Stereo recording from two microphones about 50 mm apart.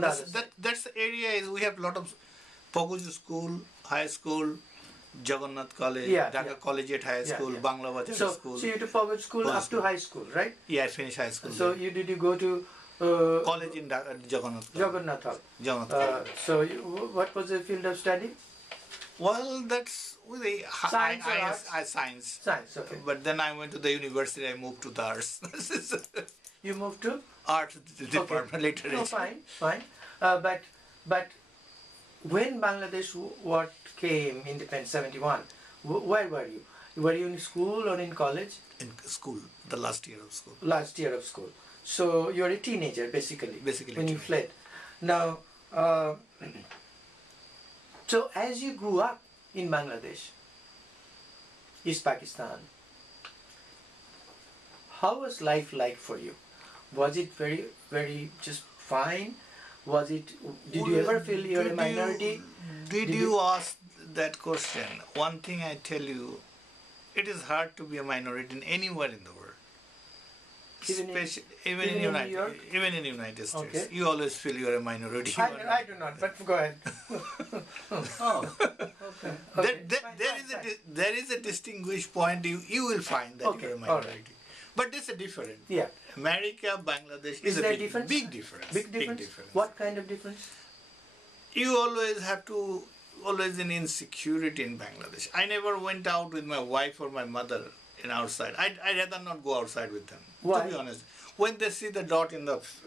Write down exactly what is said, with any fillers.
That, that's the area is we have a lot of Poguju School, High School, Jagannath College, yeah, Dhaka yeah. Collegiate High School, yeah, yeah. Bangla Bazar so, School. So you went to Poguju School Poguju up school. to high school, right? Yeah, I finished high school. So you did you go to uh, college in Dhaka, Jagannath? Jagannath. Jagannath. Uh, so you, what was the field of study? Well, that's really science. I, I, I, I, science. Science. Okay. But then I went to the university. I moved to the arts. You moved to art department, okay. Literature. No, fine, fine. Uh, but but when Bangladesh what came independent seventy-one, where were you? Were you in school or in college? In school, the last year of school. Last year of school. So you were a teenager, basically. Basically. When you fled. Now, uh, so as you grew up in Bangladesh, East Pakistan, how was life like for you? Was it very, very just fine? Was it? Did well, you ever feel you're a minority? You, did, did you, you ask that question? One thing I tell you, it is hard to be a minority in anywhere in the world. Even Especially, in, even, even in, United, New York? Even in United States, okay. You always feel you are a minority. I, I do not, but go ahead. oh, okay. okay. That, that, fine, there fine, is fine. a there is a distinguished point. You you will find that okay. you are a minority. Right. But this is different. Yeah. America, Bangladesh is, is a big difference? big difference. Big difference. Big difference. What kind of difference? You always have to always in insecurity in Bangladesh. I never went out with my wife or my mother in outside. I I rather not go outside with them. Why? To be honest, when they see the dot in the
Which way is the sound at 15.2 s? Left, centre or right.
Centre.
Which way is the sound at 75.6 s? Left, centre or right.
Centre.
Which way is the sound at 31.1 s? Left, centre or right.
Right.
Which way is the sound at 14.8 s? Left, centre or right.
Centre.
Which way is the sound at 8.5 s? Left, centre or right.
Centre.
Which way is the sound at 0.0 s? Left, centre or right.
Centre.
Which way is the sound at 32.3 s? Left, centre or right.
Centre.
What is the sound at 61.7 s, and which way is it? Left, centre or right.
Speech, centre.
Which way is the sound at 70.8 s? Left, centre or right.
Centre.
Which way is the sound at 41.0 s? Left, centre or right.
Centre.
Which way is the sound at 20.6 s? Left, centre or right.
Centre.